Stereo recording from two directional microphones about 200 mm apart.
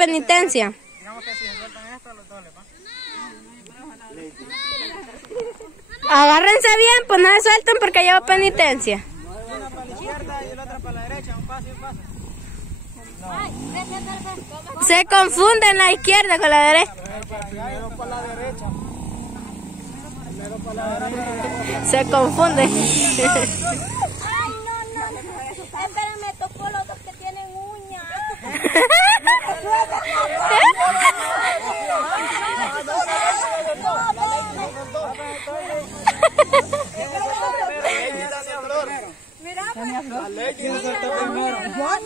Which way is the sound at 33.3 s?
15° left (ahead or behind).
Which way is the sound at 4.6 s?
35° left (ahead or behind).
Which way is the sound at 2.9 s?
35° left (ahead or behind).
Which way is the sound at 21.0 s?
10° left (ahead or behind).